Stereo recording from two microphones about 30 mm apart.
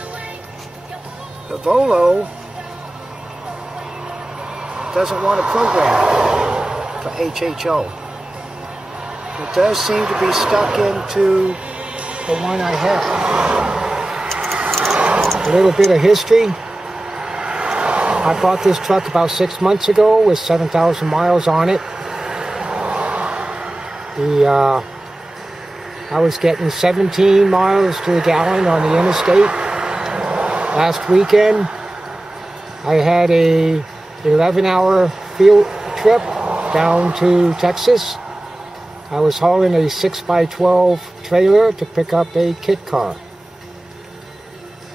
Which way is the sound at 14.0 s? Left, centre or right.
Right.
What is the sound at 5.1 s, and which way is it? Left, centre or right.
Speech, right.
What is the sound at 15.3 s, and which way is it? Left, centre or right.
Speech, right.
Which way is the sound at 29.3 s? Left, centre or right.
Right.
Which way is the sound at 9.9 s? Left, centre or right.
Right.